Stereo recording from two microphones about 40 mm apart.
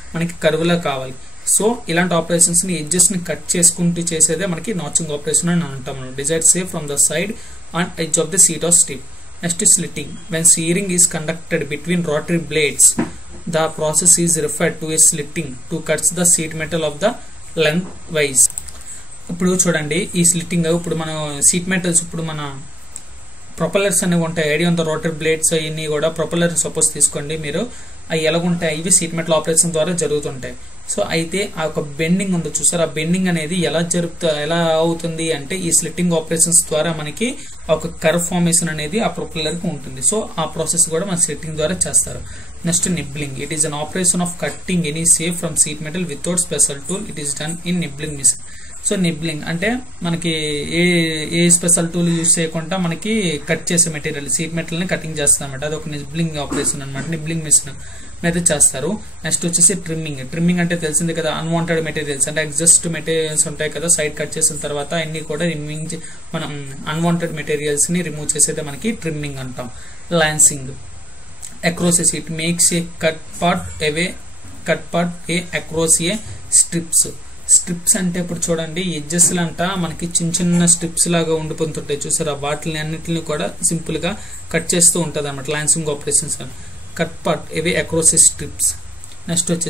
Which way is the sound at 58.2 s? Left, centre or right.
Centre.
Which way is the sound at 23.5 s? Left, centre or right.
Centre.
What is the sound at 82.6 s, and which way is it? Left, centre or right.
Speech, centre.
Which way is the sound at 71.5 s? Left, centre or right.
Centre.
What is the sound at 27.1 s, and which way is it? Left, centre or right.
Speech, centre.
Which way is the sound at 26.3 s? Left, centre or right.
Centre.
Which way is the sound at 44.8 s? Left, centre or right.
Centre.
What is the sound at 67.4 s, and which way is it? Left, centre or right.
Speech, centre.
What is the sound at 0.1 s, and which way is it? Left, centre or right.
Speech, centre.